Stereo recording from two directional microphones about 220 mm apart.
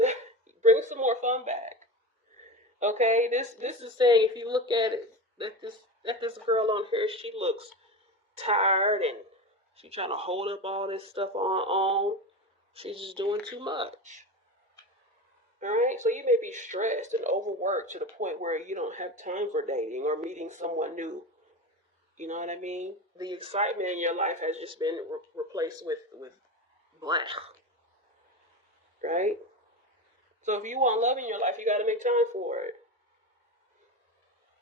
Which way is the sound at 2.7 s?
30° right (ahead or behind).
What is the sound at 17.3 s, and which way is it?
Speech, 35° right (ahead or behind).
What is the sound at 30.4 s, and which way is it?
Speech, 35° right (ahead or behind).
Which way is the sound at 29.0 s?
35° right (ahead or behind).